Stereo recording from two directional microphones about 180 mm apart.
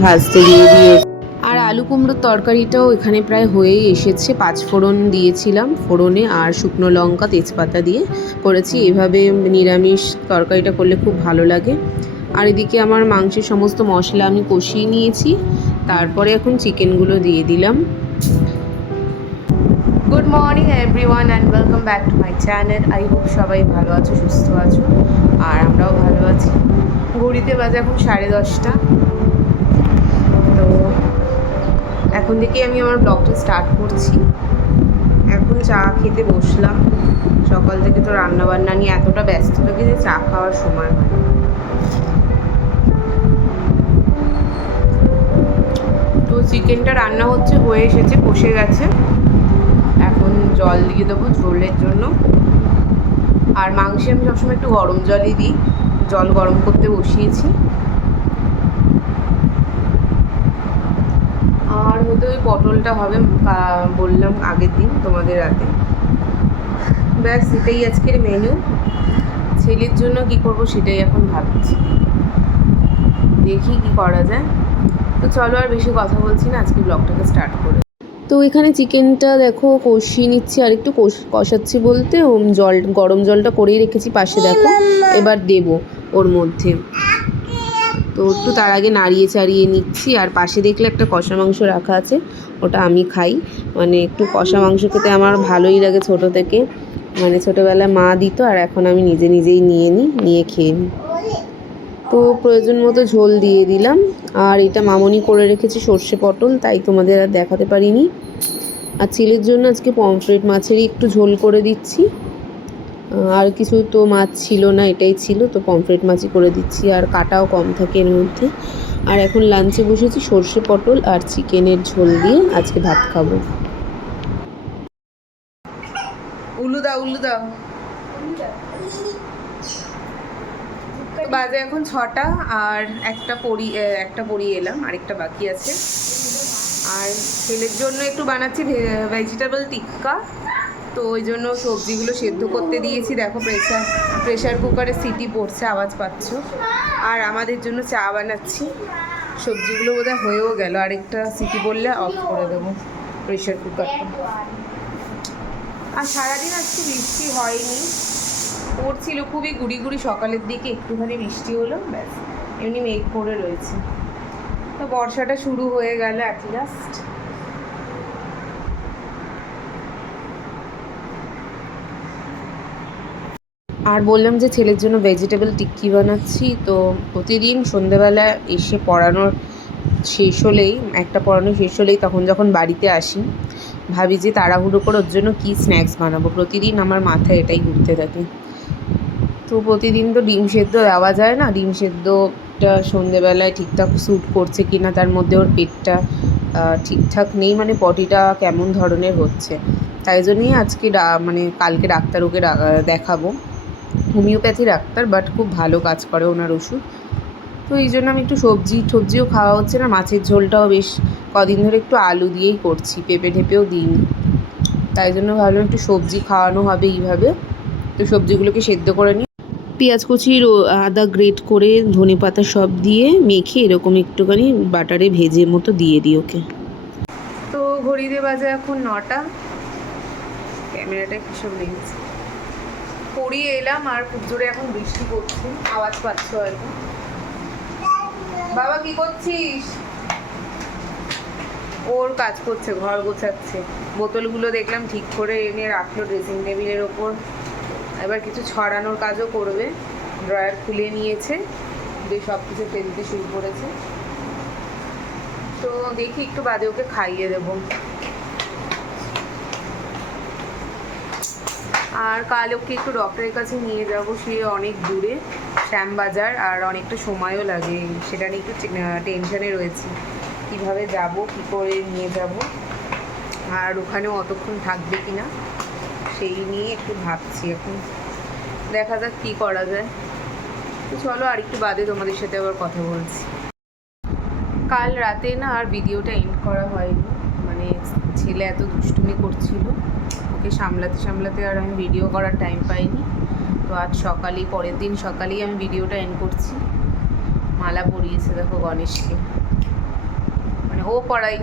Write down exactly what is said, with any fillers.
ভাজতে দিয়ে দিয়েছি। আর আলু কুমড়োর তরকারিটাও এখানে প্রায় হয়েই এসেছে। পাঁচ ফোড়ন দিয়েছিলাম, ফোড়নে আর শুকনো লঙ্কা তেজপাতা দিয়ে করেছি। এভাবে নিরামিষ তরকারিটা করলে খুব ভালো লাগে। আর এদিকে আমার মাংসের সমস্ত মশলা আমি কষিয়ে নিয়েছি, তারপরে এখন চিকেনগুলো দিয়ে দিলাম। Good morning everyone and welcome back to my channel. I hope সবাই ভালো আছো, সুস্থ আছো, আর আমরাও ভালো আছি। ঘড়িতে বাজে এখন সাড়ে দশটা। তো এখন থেকেই আমি আমার ব্লগটা স্টার্ট করছি। এখন চা খেতে বসলাম। সকাল থেকে তো রান্নাবান্না নিয়ে এতটা ব্যস্ত থাকি যে চা খাওয়ার সময় হয়। তো চিকেনটা রান্না হচ্ছে, হয়ে এসেছে, কষে গেছে। এখন জল দিয়ে দেবো ঝোলের জন্য। আর মাংসে আমি সবসময় একটু গরম জলই দিই। জল গরম করতে বসিয়েছি। আর হয়তো ওই পটলটা হবে, বললাম আগের দিন তোমাদের রাতে। ব্যাস এটাই আজকের মেনু। ছেলের জন্য কি করব সেটাই এখন ভাবছি, দেখি কি করা যায়। তো চলো আর বেশি কথা বলছি না, আজকে ব্লগটাকে স্টার্ট করে। তো এখানে চিকেনটা দেখো কষিয়ে নিচ্ছি, আর একটু কষাচ্ছি বলতে জল গরম জলটা করেই রেখেছি পাশে, দেখো এবার দেব ওর মধ্যে। তো একটু তার আগে নাড়িয়ে চাড়িয়ে নিচ্ছি। আর পাশে দেখলে একটা কষা মাংস রাখা আছে, ওটা আমি খাই। মানে একটু কষা মাংস খেতে আমার ভালোই লাগে ছোটো থেকে। মানে ছোটোবেলায় মা দিত, আর এখন আমি নিজে নিজেই নিয়ে নিই, নিয়ে খেয়ে নিই। তো প্রয়োজন মতো ঝোল দিয়ে দিলাম। আর এটা মামনি করে রেখেছি সর্ষে পটল, তাই তোমাদের আর দেখাতে পারিনি। আর ছেলের জন্য আজকে পমফ্রেট মাছেরই একটু ঝোল করে দিচ্ছি। আর কিছু তো মাছ ছিল না, এটাই ছিল, তো পমফ্রেট মাছই করে দিচ্ছি। আর কাটাও কম থাকে এর মধ্যে। আর এখন লাঞ্চে বসেছি সর্ষে পটল আর চিকেনের ঝোল দিয়ে আজকে ভাত খাবো। উলু দাও উলু দাও। বাজে এখন ছটা, আর একটা পড়ি একটা পড়িয়ে এলাম, আরেকটা বাকি আছে। আর ছেলের জন্য একটু বানাচ্ছি ভেজিটেবল টিক্কা। তো ওই জন্য সবজিগুলো সেদ্ধ করতে দিয়েছি। দেখো প্রেসার প্রেশার কুকারে সিটি পড়ছে, আওয়াজ পাচ্ছ। আর আমাদের জন্য চা বানাচ্ছি। সবজিগুলো বোধহয় হয়েও গেল, আরেকটা সিটি পড়লে অফ করে দেবো প্রেশার কুকারটা। আর সারাদিন আজকে বৃষ্টি হয়নি, পড়ছিল খুবই গুড়ি গুড়ি। সকালের দিকে একটুখানি বৃষ্টি হলো, ব্যাস এমনি মেঘ করে রয়েছে। তো বর্ষাটা শুরু হয়ে গেল অ্যাট লাস্ট। আর বললাম যে ছেলের জন্য ভেজিটেবল টিক্কি বানাচ্ছি। তো প্রতিদিন সন্ধেবেলা এসে পড়ানোর শেষ হলেই একটা পড়ানো শেষ হলেই তখন যখন বাড়িতে আসি ভাবি যে তাড়াহুড়ো করে ওর জন্য কী স্ন্যাক্স বানাবো। প্রতিদিন আমার মাথায় এটাই ঘুরতে থাকে। তো প্রতিদিন তো ডিম সেদ্ধ দেওয়া যায় না, ডিম সেদ্ধটা সন্ধেবেলায় ঠিকঠাক স্যুট করছে কি না, তার মধ্যে ওর পেটটা ঠিকঠাক নেই, মানে পটিটা কেমন ধরনের হচ্ছে। তাই জন্যই আজকে মানে কালকে ডাক্তারকে দেখাবো, হোমিওপ্যাথি ডাক্তার, বাট খুব ভালো কাজ করে ওনার ওষুধ। তো এই জন্য আমি একটু সবজি সবজিও খাওয়া হচ্ছে না, মাছের ঝোলটাও বেশ কদিন ধরে একটু আলু দিয়েই করছি, পেঁপে ঠেপেও দিইনি। তাই জন্য ভাবলাম একটু সবজি খাওয়ানো হবে এইভাবে। তো সবজিগুলোকে সেদ্ধ করে নিই, পেঁয়াজ কুচি আদা গ্রেট করে ধনে পাতা সব দিয়ে মেখে এরকম একটুখানি বাটারে ভেজে মতো দিয়ে দিই ওকে। তো ঘড়িতে বাজে এখন নটা, ক্যামেরাটা কিসব লেগেছে, পড়িয়ে এলাম আর খুব জোরে এখন বৃষ্টি পড়ছে, আওয়াজ পাচ্ছ হয়তো। বাবা কি করছিস? ওর কাজ করছে, ঘর গোছাচ্ছে। বোতলগুলো দেখলাম ঠিক করে এনে রাখলো ড্রেসিং টেবিলের ওপর। এবার কিছু ছড়ানোর কাজও করবে, ড্রয়ার খুলে নিয়েছে, দিয়ে সব কিছু ফেলতে শুরু করেছে। তো দেখি একটু বাদে ওকে খাইয়ে দেবো। আর কাল ওকে একটু ডক্টরের কাছে নিয়ে যাবো, সে অনেক দূরে শ্যামবাজার, আর অনেকটা সময়ও লাগে, সেটা নিয়ে একটু টেনশনে রয়েছি কীভাবে যাব, কী করে নিয়ে যাব, আর ওখানেও অতক্ষণ থাকবে কি না সেই নিয়ে একটু ভাবছি। এখন দেখা যাক কী করা যায়। তো চলো আর একটু বাদে তোমাদের সাথে আবার কথা বলছি। কাল রাতে না আর ভিডিওটা এন্ড করা হয়নি, মানে ছেলে এত দুষ্টুমি করছিল, ওকে সামলাতে সামলাতে আর আমি ভিডিও করার টাইম পাইনি। তো আজ সকালেই, পরের দিন সকালেই আমি ভিডিওটা এন্ড করছি। মালা পরিয়েছে দেখো গণেশকে, মানে ও পড়াই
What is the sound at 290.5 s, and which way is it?
Speech, centre (ahead or behind).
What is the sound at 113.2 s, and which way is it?
A woman's voice, 20° left (ahead or behind).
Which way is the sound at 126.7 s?
15° left (ahead or behind).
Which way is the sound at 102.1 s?
20° left (ahead or behind).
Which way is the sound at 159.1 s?
Centre (ahead or behind).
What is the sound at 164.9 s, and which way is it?
A woman's voice, 10° left (ahead or behind).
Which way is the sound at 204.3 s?
15° left (ahead or behind).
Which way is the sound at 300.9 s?
5° left (ahead or behind).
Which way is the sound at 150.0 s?
5° left (ahead or behind).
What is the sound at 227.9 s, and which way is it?
A man's voice, centre (ahead or behind).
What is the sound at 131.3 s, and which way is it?
A woman's voice, 5° left (ahead or behind).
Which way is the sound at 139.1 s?
10° left (ahead or behind).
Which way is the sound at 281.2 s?
5° left (ahead or behind).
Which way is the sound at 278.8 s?
10° left (ahead or behind).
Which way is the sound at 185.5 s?
30° left (ahead or behind).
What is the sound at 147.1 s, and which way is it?
Speech, 10° left (ahead or behind).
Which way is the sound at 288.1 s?
Centre (ahead or behind).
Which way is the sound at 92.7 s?
10° left (ahead or behind).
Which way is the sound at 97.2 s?
15° left (ahead or behind).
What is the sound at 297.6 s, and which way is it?
Speech, centre (ahead or behind).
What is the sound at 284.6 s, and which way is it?
Speech, 5° left (ahead or behind).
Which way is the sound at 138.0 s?
Centre (ahead or behind).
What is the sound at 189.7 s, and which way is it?
A woman's voice, 15° left (ahead or behind).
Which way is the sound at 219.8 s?
45° left (ahead or behind).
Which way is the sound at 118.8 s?
35° left (ahead or behind).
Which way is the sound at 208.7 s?
15° left (ahead or behind).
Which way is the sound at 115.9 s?
20° left (ahead or behind).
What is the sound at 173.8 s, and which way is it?
A woman's voice, 25° left (ahead or behind).